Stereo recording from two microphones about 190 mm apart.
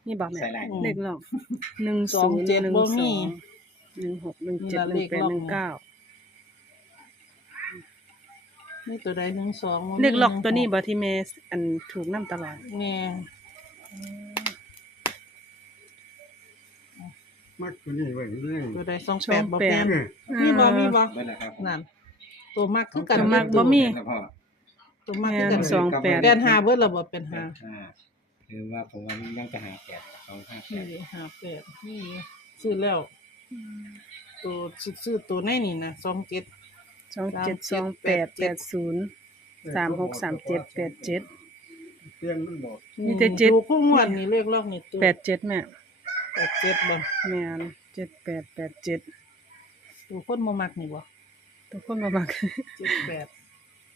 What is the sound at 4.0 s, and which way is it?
Speech, 5° right (ahead or behind).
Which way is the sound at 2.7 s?
65° left (ahead or behind).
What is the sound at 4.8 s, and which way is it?
Speech, 60° left (ahead or behind).